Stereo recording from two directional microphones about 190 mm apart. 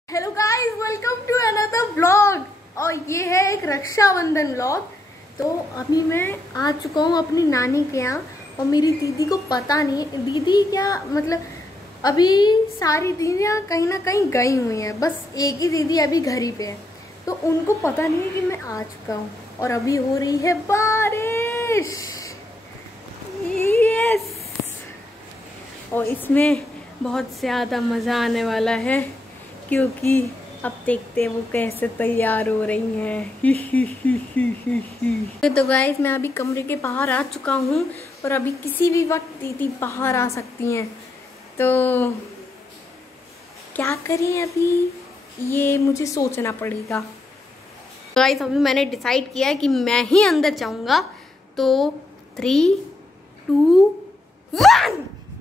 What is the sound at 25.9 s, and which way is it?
Female singing, 10° left (ahead or behind).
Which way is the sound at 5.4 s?
15° left (ahead or behind).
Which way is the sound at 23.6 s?
10° left (ahead or behind).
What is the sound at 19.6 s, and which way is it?
Female singing, 15° left (ahead or behind).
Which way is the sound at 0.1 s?
15° left (ahead or behind).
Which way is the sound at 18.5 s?
15° left (ahead or behind).